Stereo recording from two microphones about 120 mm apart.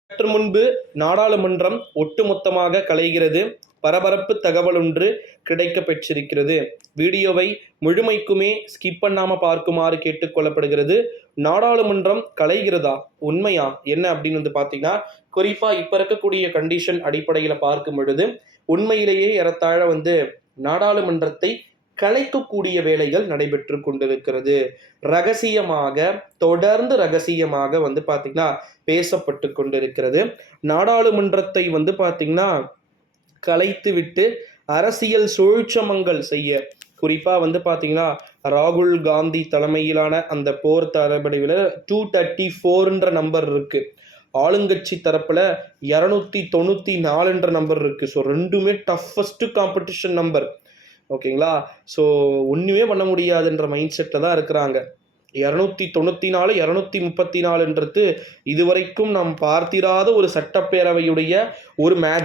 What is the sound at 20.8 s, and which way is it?
Speech, 35° right (ahead or behind).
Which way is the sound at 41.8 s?
30° right (ahead or behind).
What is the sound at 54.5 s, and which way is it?
Speech, 30° right (ahead or behind).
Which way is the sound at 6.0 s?
30° right (ahead or behind).